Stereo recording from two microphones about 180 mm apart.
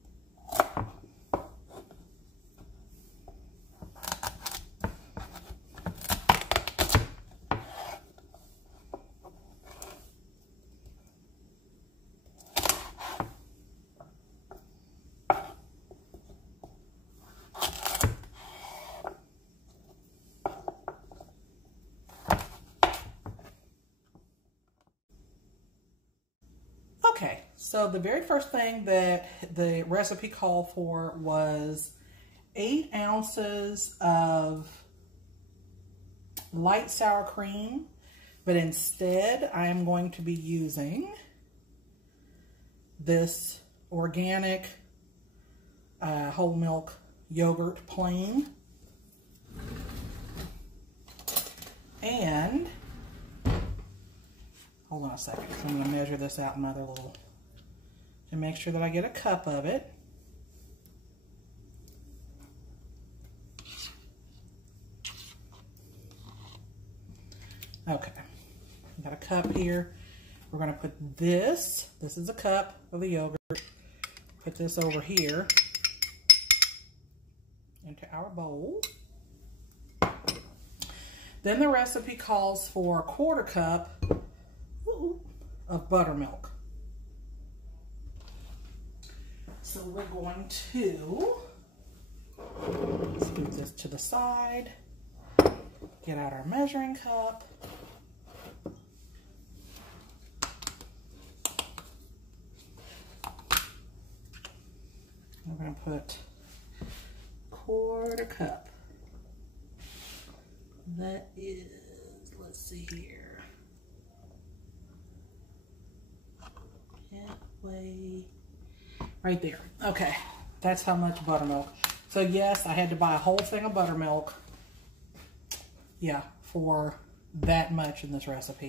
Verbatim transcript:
Okay, so the very first thing that the recipe called for was eight ounces of light sour cream, but instead I am going to be using this organic uh, whole milk yogurt plain. And hold on a second. I'm going to measure this out in another little, to make sure that I get a cup of it. Okay, I've got a cup here. We're going to put this, this is a cup of the yogurt, put this over here into our bowl. Then the recipe calls for a quarter cup of buttermilk. So we're going to scoop this to the side, get out our measuring cup, we're going to put a quarter cup. That is, let's see here, way right there. Okay, that's how much buttermilk. So yes, I had to buy a whole thing of buttermilk, yeah, for that much in this recipe.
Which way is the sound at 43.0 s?
50° right (ahead or behind).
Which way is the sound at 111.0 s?
60° right (ahead or behind).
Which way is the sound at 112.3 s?
60° right (ahead or behind).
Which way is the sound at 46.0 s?
50° right (ahead or behind).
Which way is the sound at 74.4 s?
50° right (ahead or behind).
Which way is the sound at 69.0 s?
50° right (ahead or behind).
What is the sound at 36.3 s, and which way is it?
Speech, 50° right (ahead or behind).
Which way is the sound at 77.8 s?
50° right (ahead or behind).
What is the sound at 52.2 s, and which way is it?
Speech, 55° right (ahead or behind).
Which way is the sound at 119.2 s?
60° right (ahead or behind).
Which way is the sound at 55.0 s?
50° right (ahead or behind).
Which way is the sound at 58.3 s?
50° right (ahead or behind).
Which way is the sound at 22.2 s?
15° left (ahead or behind).